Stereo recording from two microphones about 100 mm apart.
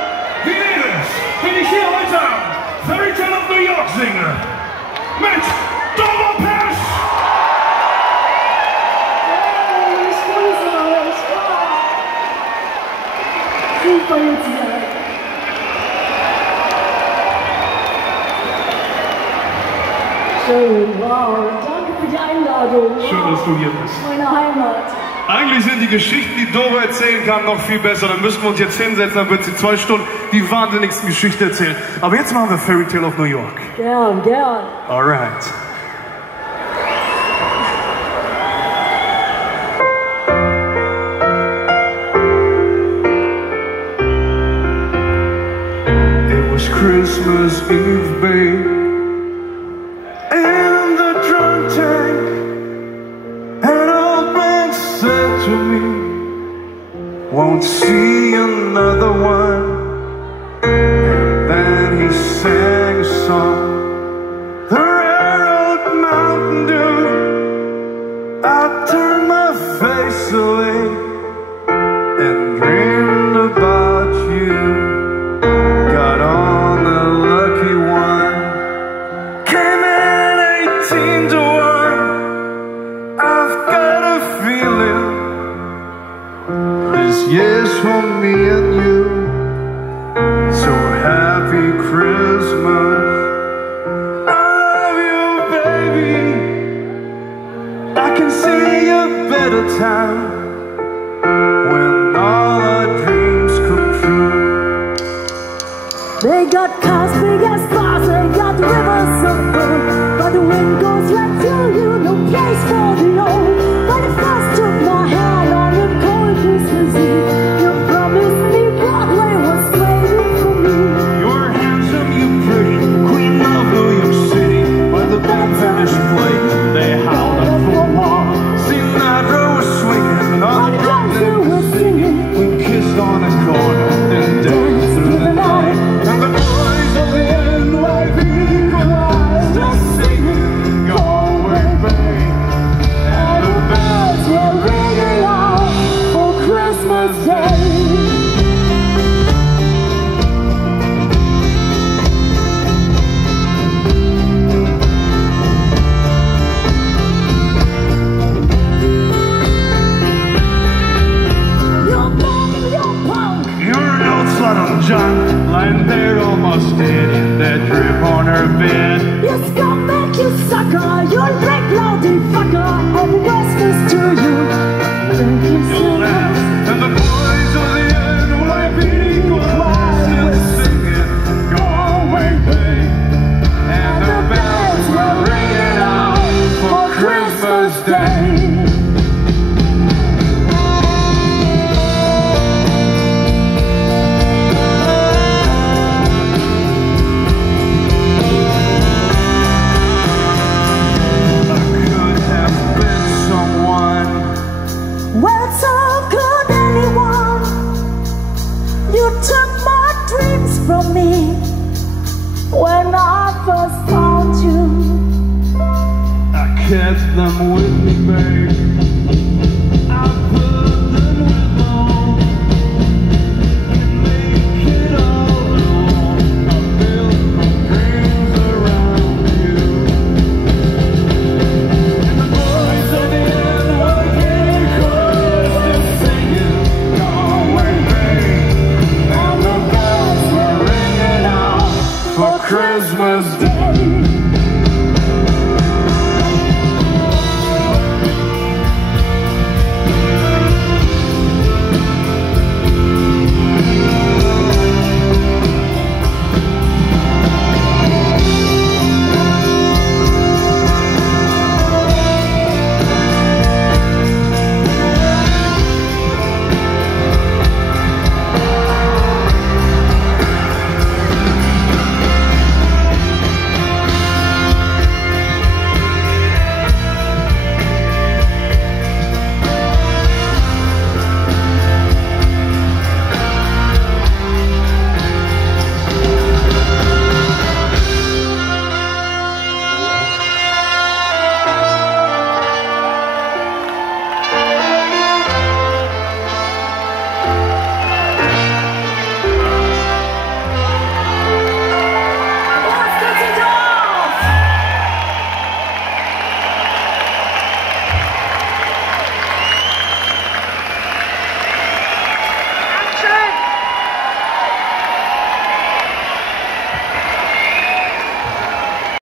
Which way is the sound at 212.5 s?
25° left (ahead or behind).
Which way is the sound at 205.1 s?
25° left (ahead or behind).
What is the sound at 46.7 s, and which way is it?
Music, 35° left (ahead or behind).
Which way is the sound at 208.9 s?
25° left (ahead or behind).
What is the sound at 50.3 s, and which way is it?
Music, 35° left (ahead or behind).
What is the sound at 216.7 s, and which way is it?
Music, 45° left (ahead or behind).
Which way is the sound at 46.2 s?
15° left (ahead or behind).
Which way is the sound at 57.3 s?
30° left (ahead or behind).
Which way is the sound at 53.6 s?
30° left (ahead or behind).